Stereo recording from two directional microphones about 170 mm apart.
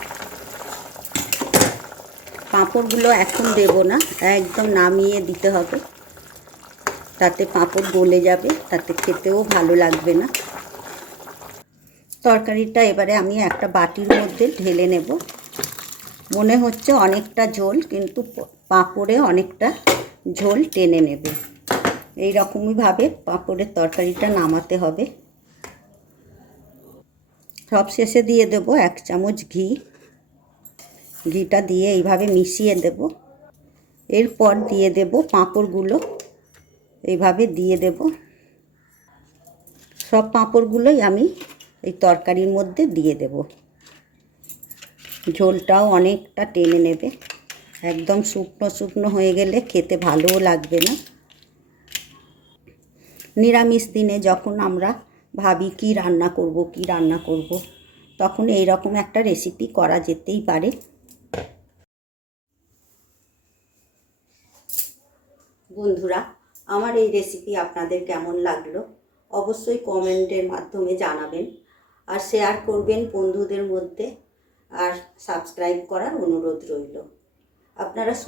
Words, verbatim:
পাঁপড়গুলো এখন দেব না, একদম নামিয়ে দিতে হবে, তাতে পাঁপড় গলে যাবে, তাতে খেতেও ভালো লাগবে না। তরকারিটা এবারে আমি একটা বাটির মধ্যে ঢেলে নেব। মনে হচ্ছে অনেকটা ঝোল, কিন্তু পাঁপড়ে অনেকটা ঝোল টেনে নেবে। এই রকমইভাবে পাঁপড়ের তরকারিটা নামাতে হবে। সব শেষে দিয়ে দেব এক চামচ ঘি। ঘিটা দিয়ে এইভাবে মিশিয়ে দেব। এরপর দিয়ে দেব পাঁপড়গুলো, এইভাবে দিয়ে দেব। সব পাঁপড়গুলোই আমি এই তরকারির মধ্যে দিয়ে দেব। ঝোলটাও অনেকটা টেনে নেবে। একদম শুকনো শুকনো হয়ে গেলে খেতে ভালোও লাগবে না। নিরামিষ দিনে যখন আমরা ভাবি কি রান্না করব কি রান্না করব, তখন এই রকম একটা রেসিপি করা যেতেই পারে। বন্ধুরা, আমার এই রেসিপি আপনাদের কেমন লাগলো অবশ্যই কমেন্টের মাধ্যমে জানাবেন, আর শেয়ার করবেন বন্ধুদের মধ্যে, আর সাবস্ক্রাইব করার অনুরোধ রইল। আপনারা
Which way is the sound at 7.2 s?
65° right (ahead or behind).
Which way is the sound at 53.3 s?
65° right (ahead or behind).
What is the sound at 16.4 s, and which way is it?
Speech, 65° right (ahead or behind).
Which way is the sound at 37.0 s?
65° right (ahead or behind).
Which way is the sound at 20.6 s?
65° right (ahead or behind).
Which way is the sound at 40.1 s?
65° right (ahead or behind).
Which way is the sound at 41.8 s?
60° right (ahead or behind).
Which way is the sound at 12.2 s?
65° right (ahead or behind).